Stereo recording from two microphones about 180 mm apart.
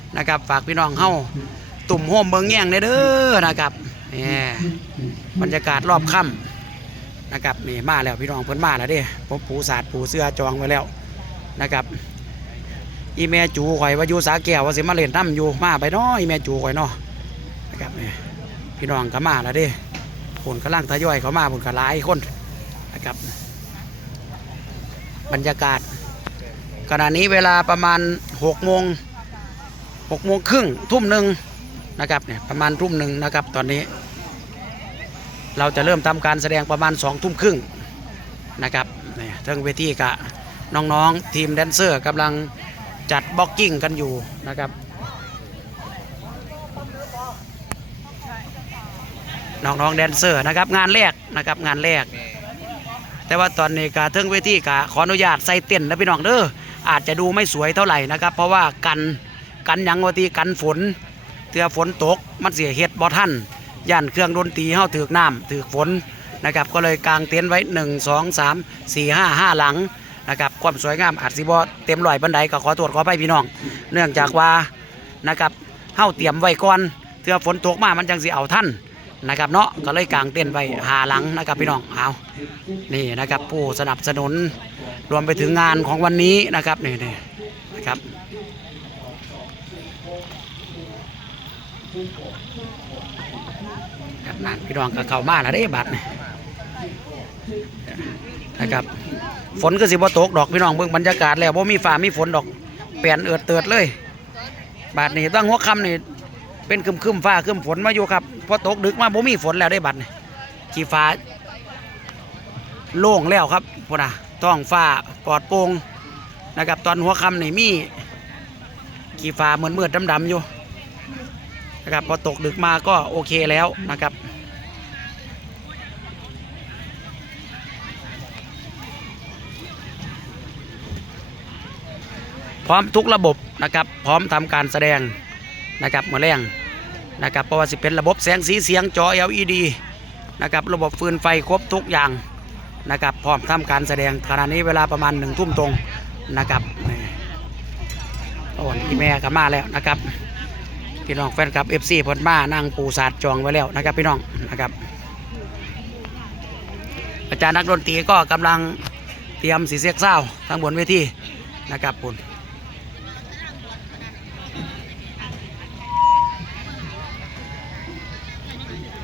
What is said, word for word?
นะครับฝากพี่น้องเฮาตุ่มโฮมเบิงแย่งเด้อนะครับนี่บรรยากาศรอบค่ำนะครับนี่มาแล้วพี่น้องเพิ่นมาแล้วเด้ผมปูศาสตร์ปูเสื้อจองไว้แล้วนะครับอีเมจูข่อยว่าอยู่สาแก้วว่าสิมาเล่นน้ำอยู่มาไปเนาะอีเมจูข่อยเนาะนะครับนี่พี่น้องก็มาแล้วเด้ผลกำลังทยอยเขามาผลกระไรคนนะครับบรรยากาศขณะนี้เวลาประมาณหกโมงหกโมงครึ่งทุ่มหนึ่งนะครับเนี่ยประมาณทุ่มหนึ่งนะครับตอนนี้เราจะเริ่มทำการแสดงประมาณสองทุ่มครึ่งนะครับเนี่ยทั้งเวทีกับน้องๆทีมแดนเซอร์กำลังจัดบล็อกกิ้งกันอยู่นะครับน้องๆแดนเซอร์นะครับงานแรกนะครับงานแรกแต่ว่าตอนนี้กะทั้งเวทีกะขออนุญาตใส่เต้นนะพี่น้องเด้ออาจจะดูไม่สวยเท่าไหร่นะครับเพราะว่ากันกันยังวันที่กันฝนเตือฝนตกมันเสียเฮ็ดบอทันย่านเครื่องดนตรีเฮาถือน้ำถือฝนนะครับก็เลยกางเต็นท์ไว้หนึ่งสองสามสี่ห้าห้าหลังนะครับความสวยงามอาจสิบ่เต็มร้อยบันไดก็ขอโทษขอไปพี่น้องเนื่องจากว่านะครับเฮาเตรียมไว้ก่อนเตือฝนตกมามันจังสิเอาทันนะครับเนาะก็เลยกางเต็นท์ไว้หาหลังนะครับพี่น้องเอานี่นะครับผู้สนับสนุนรวมไปถึงงานของวันนี้นะครับนี่นี่นะครับนั่นพี่น้องก็เข้ามาแล้วได้บัตรนะครับฝนก็สิบ่ตกดอกพี่น้องเบิ่งบรรยากาศแล้วบ่มีฟ้ามีฝนดอกเปลี่ยนเอิดเติดเลยบาดนี้ตั้งหัวค่ำนี่เป็นคึมคึมฟ้าคึมฝนมาอยู่ครับพอตกดึกมาบ่มีฝนแล้วได้บัดนี่ขี้ฟ้าโล่งแล้วครับพุ่นน่ะท้องฟ้าปลอดโปร่งนะครับตอนหัวค่ำนี่มีขี้ฟ้ามืดมืดดำๆอยู่นะครับพอตกดึกมาก็โอเคแล้วนะครับพร้อมทุกระบบนะครับพร้อมทำการแสดงนะครับเมื่อแรงนะครับเพราะว่าสิเป็นระบบแสงสีเสียงจอ แอล อี ดี นะครับระบบฟืนไฟครบทุกอย่างนะครับพร้อมทำการแสดงขณะนี้เวลาประมาณหนึ่งทุ่มตรงนะครับโอ้ยแม่ก็มาแล้วนะครับพี่น้องแฟนคลับ เอฟ ซี พลมานั่งปูศาสตร์จองไว้แล้วนะครับพี่น้องนะครับอาจารย์นักดนตรีก็กำลังเตรียมสีเสียกเศร้าทั้งบนเวทีนะครับคุณ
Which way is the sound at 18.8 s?
15° right (ahead or behind).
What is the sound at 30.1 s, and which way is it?
Speech, 10° left (ahead or behind).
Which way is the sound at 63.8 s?
5° left (ahead or behind).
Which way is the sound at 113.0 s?
15° right (ahead or behind).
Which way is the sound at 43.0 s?
5° right (ahead or behind).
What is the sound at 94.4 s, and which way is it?
Speech, 5° right (ahead or behind).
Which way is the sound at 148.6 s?
15° right (ahead or behind).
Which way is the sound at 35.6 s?
5° left (ahead or behind).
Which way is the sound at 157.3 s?
5° right (ahead or behind).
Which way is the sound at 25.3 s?
15° right (ahead or behind).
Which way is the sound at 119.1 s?
10° right (ahead or behind).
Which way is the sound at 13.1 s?
10° right (ahead or behind).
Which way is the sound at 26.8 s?
5° right (ahead or behind).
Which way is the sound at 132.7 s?
10° left (ahead or behind).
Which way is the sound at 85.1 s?
Centre (ahead or behind).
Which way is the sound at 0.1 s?
5° right (ahead or behind).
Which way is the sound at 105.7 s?
5° left (ahead or behind).